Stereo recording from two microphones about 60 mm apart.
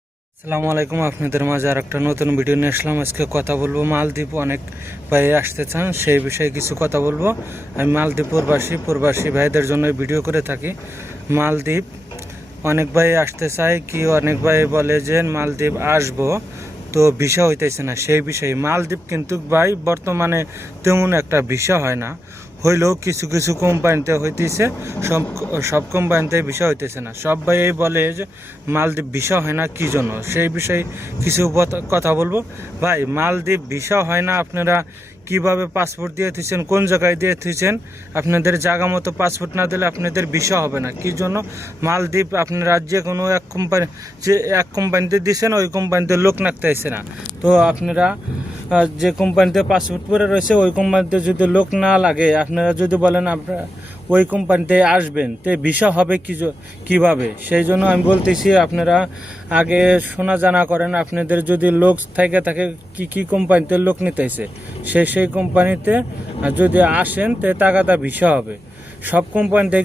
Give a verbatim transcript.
আসসালামু আলাইকুম, আপনাদের মাঝে আর একটা নতুন ভিডিও নিয়ে আসলাম। আজকে কথা বলবো মালদ্বীপ, অনেক ভাই আসতে চান সেই বিষয়ে কিছু কথা বলবো। আমি মালদ্বীপ প্রবাসী প্রবাসী ভাইদের জন্য ভিডিও করে থাকি। মালদ্বীপ অনেক ভাই আসতে চায়, কি অনেক ভাই বলে যে মালদ্বীপ আসবো তো ভিসা হইতেছে না। সেই বিষয়ে মালদ্বীপ কিন্তু ভাই বর্তমানে তেমন একটা ভিসা হয় না, হইলেও কিছু কিছু কোম্পানিতে হইতেছে, সব সব কোম্পানিতে ভিসা হইতেছে না। সব ভাই এই বলে যে মালদ্বীপ ভিসা হয় না, কী জন্য সেই বিষয়ে কিছু কথা বলবো। ভাই মালদ্বীপ ভিসা হয় না, আপনারা কিভাবে পাসপোর্ট দিয়ে থুইছেন, কোন জায়গায় দিয়ে থুইছেন, আপনাদের জায়গা মতো পাসপোর্ট না দিলে আপনাদের ভিসা হবে না। কি জন্য মালদ্বীপ আপনারা যে কোনো এক কোম্পানি যে এক কোম্পানিতে দিয়েছেন ওই কোম্পানিতে লোক নাকতে আসে না। তো আপনারা যে কোম্পানিতে পাসপোর্ট পরে রয়েছে ওই কোম্পানিতে যদি লোক না লাগে, আপনারা যদি বলেন আপনারা ওই কোম্পানিতে আসবেন তো ভিসা হবে কি কীভাবে? সেই জন্য আমি বলতেছি আপনারা আগে শোনা জানা করেন। আপনাদের যদি লোক থেকে থাকে কি কি কোম্পানিতে লোক নিতেছে সেই সেই কোম্পানিতে যদি আসেন তো টাকাটা ভিসা হবে। সব কোম্পানিতে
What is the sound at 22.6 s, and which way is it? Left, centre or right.
Speech, right.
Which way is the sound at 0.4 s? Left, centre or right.
Right.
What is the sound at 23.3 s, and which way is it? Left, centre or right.
A man's voice, right.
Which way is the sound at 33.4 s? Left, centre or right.
Right.